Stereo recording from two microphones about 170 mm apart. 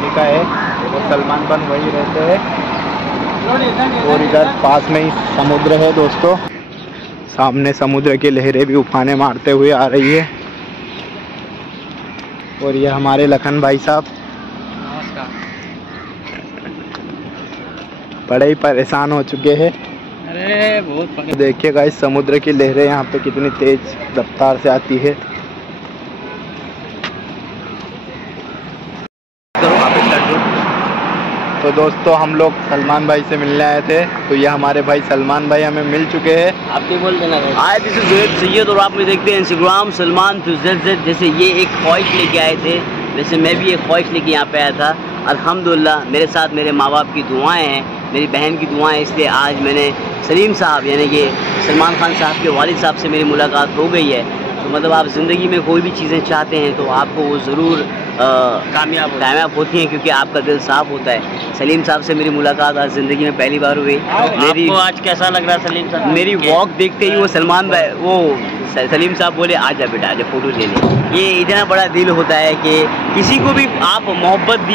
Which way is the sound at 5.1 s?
25° right (ahead or behind).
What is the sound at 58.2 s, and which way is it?
Speech, 5° left (ahead or behind).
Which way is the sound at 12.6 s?
30° left (ahead or behind).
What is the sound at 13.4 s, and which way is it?
A man's voice, 15° left (ahead or behind).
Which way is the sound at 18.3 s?
10° left (ahead or behind).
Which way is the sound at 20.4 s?
90° left.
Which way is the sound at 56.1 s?
10° left (ahead or behind).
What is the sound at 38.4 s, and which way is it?
Speech, 10° left (ahead or behind).